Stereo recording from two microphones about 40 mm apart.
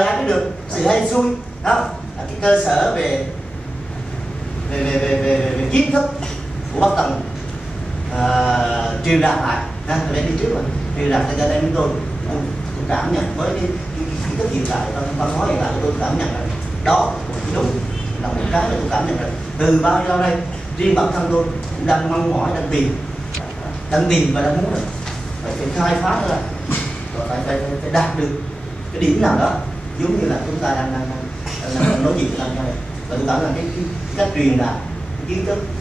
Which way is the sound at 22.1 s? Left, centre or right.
Centre.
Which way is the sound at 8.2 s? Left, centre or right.
Centre.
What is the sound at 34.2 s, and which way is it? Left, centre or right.
A man's voice, centre.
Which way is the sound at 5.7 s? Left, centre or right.
Centre.